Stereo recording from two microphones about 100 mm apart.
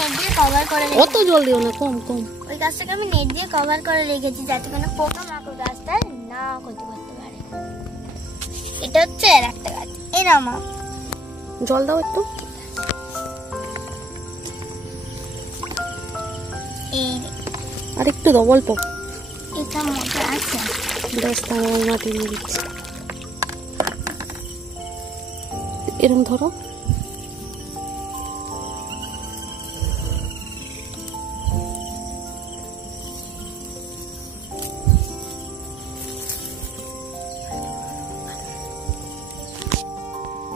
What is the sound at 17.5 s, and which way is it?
Music, 25° right (ahead or behind).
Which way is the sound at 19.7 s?
Centre (ahead or behind).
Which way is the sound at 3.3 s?
65° right (ahead or behind).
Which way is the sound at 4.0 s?
55° right (ahead or behind).